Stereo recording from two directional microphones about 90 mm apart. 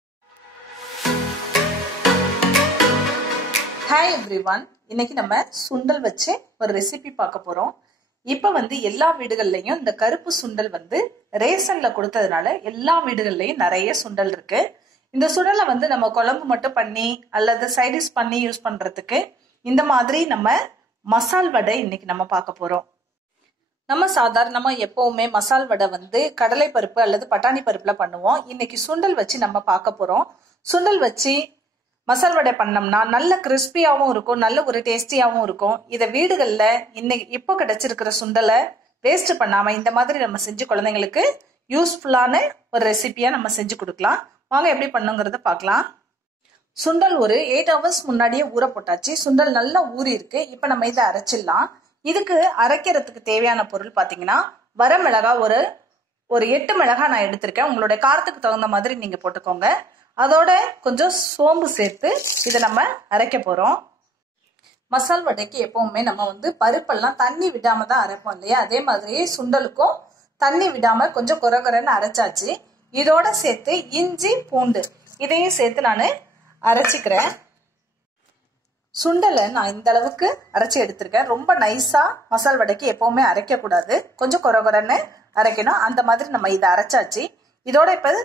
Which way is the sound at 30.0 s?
35° right (ahead or behind).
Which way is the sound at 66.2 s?
45° right (ahead or behind).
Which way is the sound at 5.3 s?
45° right (ahead or behind).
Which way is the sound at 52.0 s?
50° right (ahead or behind).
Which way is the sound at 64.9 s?
45° right (ahead or behind).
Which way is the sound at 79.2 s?
45° right (ahead or behind).